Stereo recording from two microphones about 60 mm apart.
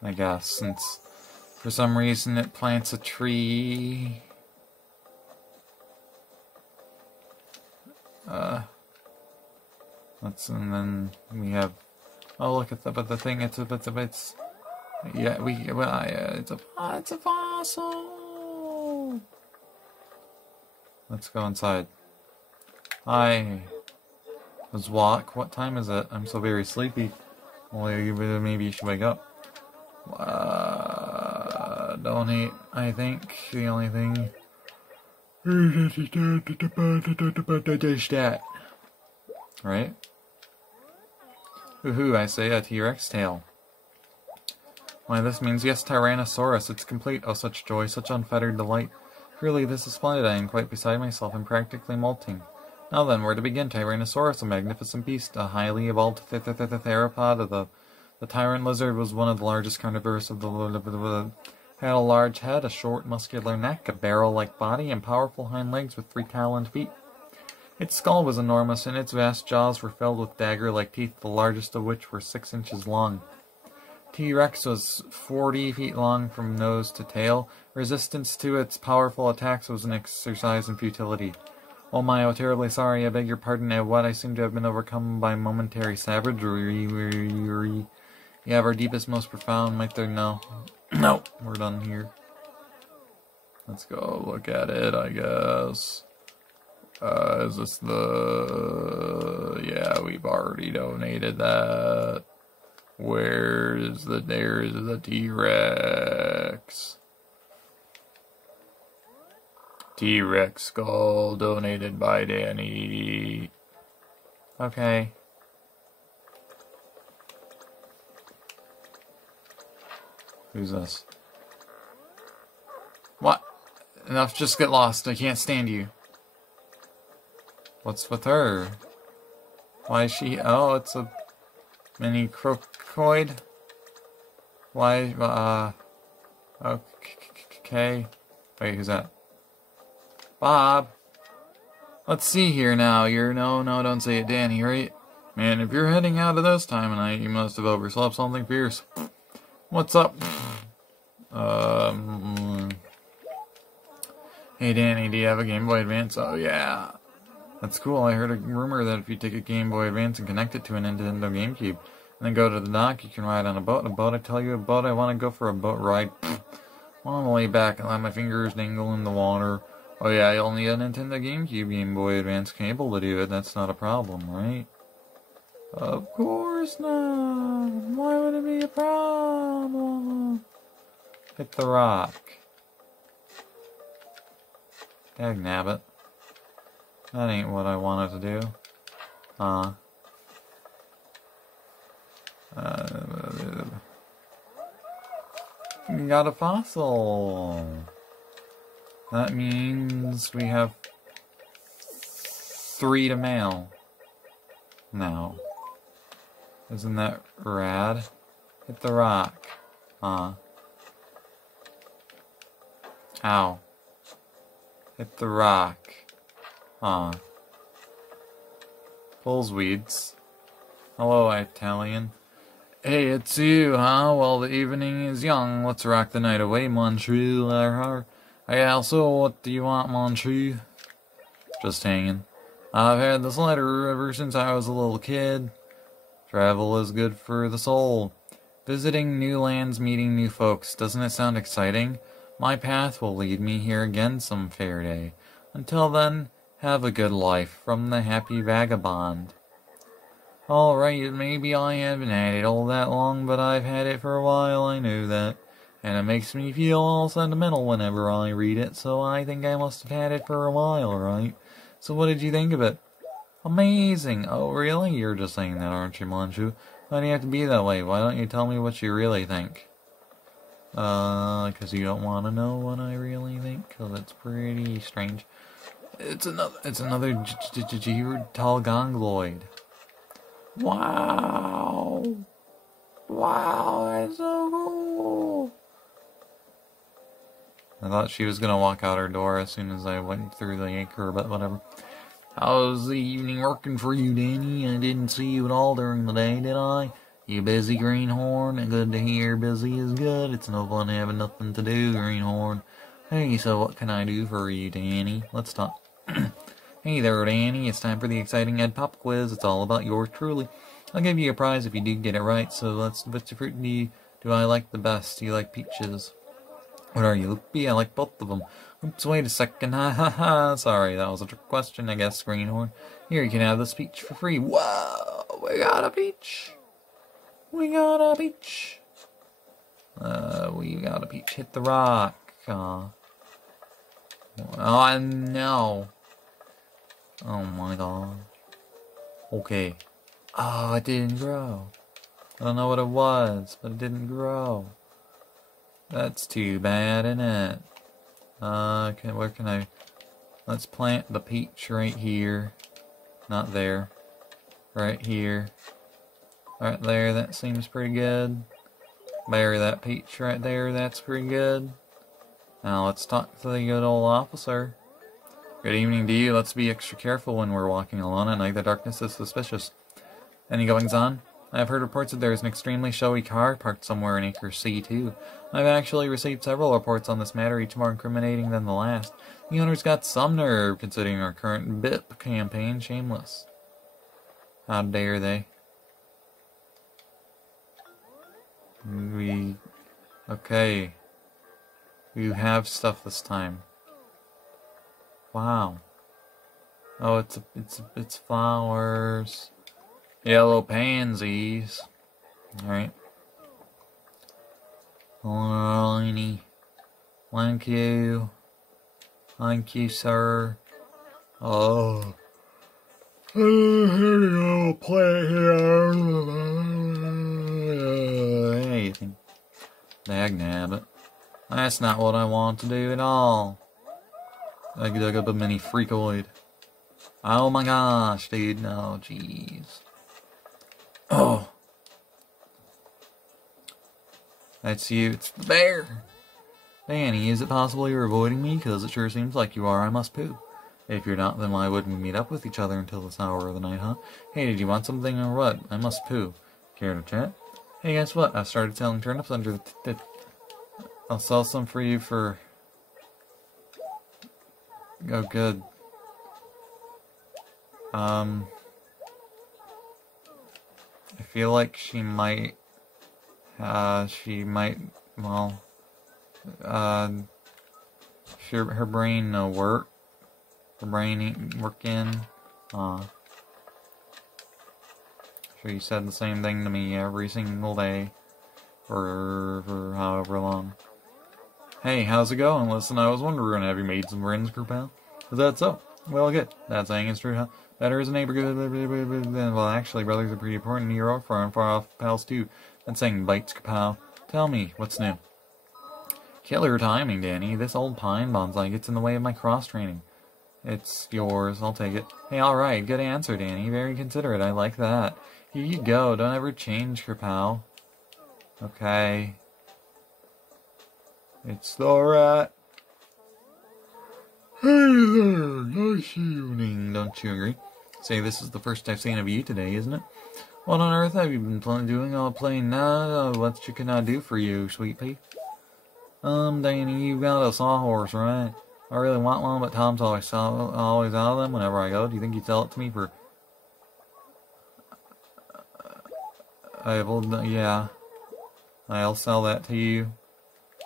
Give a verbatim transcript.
I guess, since for some reason it plants a tree. Uh, let's, and then we have, oh look at the, but the thing, it's, it's, it's, yeah, we, well, yeah, it's a, it's a fossil! Let's go inside. Hi. Let's walk. What time is it? I'm so very sleepy. Well, maybe you should wake up. Uh, don't eat, I think. The only thing... that. Right? Woohoo, I say a T-Rex tail. Why, this means yes, Tyrannosaurus. It's complete. Oh, such joy, such unfettered delight. Really, this is splendid. I am quite beside myself and practically molting. Now then, where to begin? Tyrannosaurus, a magnificent beast, a highly evolved th th th th theropod. The, the tyrant lizard was one of the largest carnivores of the... Had a large head, a short muscular neck, a barrel-like body, and powerful hind legs with three taloned feet. Its skull was enormous, and its vast jaws were filled with dagger-like teeth, the largest of which were six inches long. T-Rex was forty feet long from nose to tail. Resistance to its powerful attacks was an exercise in futility. Oh my, oh terribly sorry, I beg your pardon, at what I seem to have been overcome by momentary savagery. You have our deepest, most profound, might there no. No, we're done here. Let's go look at it, I guess. Uh, is this the... Yeah, we've already donated that. Where is the... There is the T-Rex. T-Rex skull donated by Danny. Okay. Who's this? What? Enough, just get lost. I can't stand you. What's with her? Why is she... Oh, it's a mini crocoid? Why, uh... Okay. Wait, who's that? Bob! Let's see here now. You're... No, no, don't say it, Danny, right? Man, if you're heading out at this time of night, you must have overslept something fierce. What's up? Um... Hey, Danny, do you have a Game Boy Advance? Oh, yeah. That's cool. I heard a rumor that if you take a Game Boy Advance and connect it to a Nintendo GameCube, and then go to the dock, you can ride on a boat. A boat, I tell you, a boat, I want to go for a boat ride. Well, I'm lay back and let my fingers dangle in the water. Oh yeah, only a Nintendo GameCube Game Boy Advance cable to do it. That's not a problem, right? Of course not. Why would it be a problem? Hit the rock. Dagnabbit. That ain't what I wanted to do. Huh. Uh, we got a fossil. That means we have three to mail now. Isn't that rad? Hit the rock. Huh. Ow. Hit the rock. Huh. Pulls weeds. Hello, Italian. Hey, it's you, huh? Well, the evening is young. Let's rock the night away, Monsieur. Hey, also, what do you want, Monsieur? Just hanging. I've had this letter ever since I was a little kid. Travel is good for the soul. Visiting new lands, meeting new folks. Doesn't it sound exciting? My path will lead me here again some fair day. Until then, have a good life. From the Happy Vagabond. Alright, maybe I haven't had it all that long, but I've had it for a while, I know that. And it makes me feel all sentimental whenever I read it, so I think I must have had it for a while, right? So what did you think of it? Amazing! Oh, really? You're just saying that, aren't you, Manchu? Why do you have to be that way? Why don't you tell me what you really think? Uh, because you don't want to know what I really think? Because it's pretty strange. It's another, it's another Talgongloid. Wow! Wow, that's so cool! I thought she was gonna walk out her door as soon as I went through the anchor, but whatever. How's the evening working for you, Danny? I didn't see you at all during the day, did I? You busy, Greenhorn? Good to hear busy is good. It's no fun having nothing to do, Greenhorn. Hey, so what can I do for you, Danny? Let's talk. Hey there, Danny. It's time for the exciting Ed Pop quiz. It's all about yours truly. I'll give you a prize if you do get it right, so let's... Which fruit do, you, do I like the best? Do you like peaches? What are you, Loopy? I like both of them. Oops, wait a second. Ha ha ha. Sorry, that was a trick question, I guess, Greenhorn. Here, you can have this peach for free. Whoa! We got a peach! We got a peach! Uh, we got a peach. Hit the rock. Uh, oh, no. Oh my god. Okay. Oh, it didn't grow. I don't know what it was, but it didn't grow. That's too bad, isn't it? Uh, okay, where can I... Let's plant the peach right here. Not there. Right here. Right there, that seems pretty good. Bury that peach right there, that's pretty good. Now let's talk to the good old officer. Good evening to you. Let's be extra careful when we're walking alone at night. The darkness is suspicious. Any goings on? I have heard reports that there is an extremely showy car parked somewhere in Acre C two. I've actually received several reports on this matter, each more incriminating than the last. The owner's got some nerve, considering our current B I P campaign shameless. How dare they? We... Okay. You have stuff this time. Wow. Oh, it's a, it's a, it's flowers. Yellow pansies. Alright. Alrighty. Thank you. Thank you, sir. Oh. Here you go, play here. Anything. Dagnabbit. That's not what I want to do at all. I dug up a mini freakoid. Oh my gosh, dude. No, jeez. Oh. That's you. It's the bear. Danny, is it possible you're avoiding me? Because it sure seems like you are. I must poo. If you're not, then why wouldn't we meet up with each other until this hour of the night, huh? Hey, did you want something or what? I must poo. Care to chat? Hey, guess what? I started selling turnips under the... T t I'll sell some for you for... Oh, good. Um... I feel like she might... Uh, she might... Well... Uh... Her, her brain no work. Her brain ain't working. Uh... She said the same thing to me every single day. For, for however long. Hey, how's it going? Listen, I was wondering, have you made some friends, crew pal? Is that so? Well, good. That saying is true, huh? Better as a neighbor, good. Well, actually, brothers are pretty important to your far and far off pals, too. That saying bites, crew pal. Tell me, what's new? Killer timing, Danny. This old pine bonsai gets in the way of my cross-training. It's yours. I'll take it. Hey, alright. Good answer, Danny. Very considerate. I like that. Here you go. Don't ever change, crew pal. Okay. It's the rat. Hey there, nice evening, don't you agree? Say, this is the first I've seen of you today, isn't it? What on earth have you been pl doing all playing now? Uh, what you can I do for you, sweet pea? Um, Danny, you got a sawhorse, right? I really want one, but Tom's always sell, always out of them whenever I go. Do you think you'd sell it to me for... I will, yeah. I'll sell that to you.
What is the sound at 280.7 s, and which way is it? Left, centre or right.
Speech, centre.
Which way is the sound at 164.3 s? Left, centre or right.
Centre.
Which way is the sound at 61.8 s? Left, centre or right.
Centre.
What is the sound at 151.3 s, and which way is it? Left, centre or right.
Cattle, left.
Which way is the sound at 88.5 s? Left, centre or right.
Centre.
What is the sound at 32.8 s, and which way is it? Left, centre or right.
Speech, right.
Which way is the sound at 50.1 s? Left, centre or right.
Centre.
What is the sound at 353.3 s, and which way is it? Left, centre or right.
Speech, centre.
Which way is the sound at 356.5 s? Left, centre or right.
Centre.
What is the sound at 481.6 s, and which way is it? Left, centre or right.
Speech, centre.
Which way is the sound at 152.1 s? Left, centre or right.
Centre.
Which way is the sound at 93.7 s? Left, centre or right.
Right.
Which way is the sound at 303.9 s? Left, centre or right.
Centre.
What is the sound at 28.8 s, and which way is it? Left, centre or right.
Speech, centre.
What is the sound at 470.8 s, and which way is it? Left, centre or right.
Speech, centre.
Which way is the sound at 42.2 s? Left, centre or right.
Centre.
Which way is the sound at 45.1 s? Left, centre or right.
Centre.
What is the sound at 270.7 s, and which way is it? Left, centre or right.
Speech, centre.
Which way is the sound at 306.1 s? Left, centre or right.
Centre.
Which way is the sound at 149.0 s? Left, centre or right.
Centre.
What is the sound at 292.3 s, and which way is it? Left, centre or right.
Speech, centre.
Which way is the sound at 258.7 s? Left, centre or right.
Centre.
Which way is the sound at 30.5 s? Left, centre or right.
Right.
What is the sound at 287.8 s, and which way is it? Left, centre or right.
Speech, centre.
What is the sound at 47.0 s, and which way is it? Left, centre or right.
Speech, centre.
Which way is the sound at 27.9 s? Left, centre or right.
Centre.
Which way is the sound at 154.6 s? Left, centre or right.
Centre.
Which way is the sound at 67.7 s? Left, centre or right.
Right.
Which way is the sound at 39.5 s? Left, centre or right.
Centre.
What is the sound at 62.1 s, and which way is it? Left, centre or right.
Speech, centre.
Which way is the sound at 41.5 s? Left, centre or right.
Centre.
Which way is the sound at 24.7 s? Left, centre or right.
Centre.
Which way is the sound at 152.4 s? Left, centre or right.
Centre.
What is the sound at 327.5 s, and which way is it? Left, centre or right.
Speech, centre.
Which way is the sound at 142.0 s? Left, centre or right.
Centre.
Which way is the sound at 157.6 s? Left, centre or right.
Right.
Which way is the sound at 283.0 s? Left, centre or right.
Centre.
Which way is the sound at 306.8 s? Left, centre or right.
Centre.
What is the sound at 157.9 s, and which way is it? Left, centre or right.
Speech, centre.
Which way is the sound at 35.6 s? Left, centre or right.
Right.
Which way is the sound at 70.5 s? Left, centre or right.
Centre.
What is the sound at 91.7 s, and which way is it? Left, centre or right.
Speech, centre.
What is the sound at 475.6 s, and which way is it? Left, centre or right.
Speech, centre.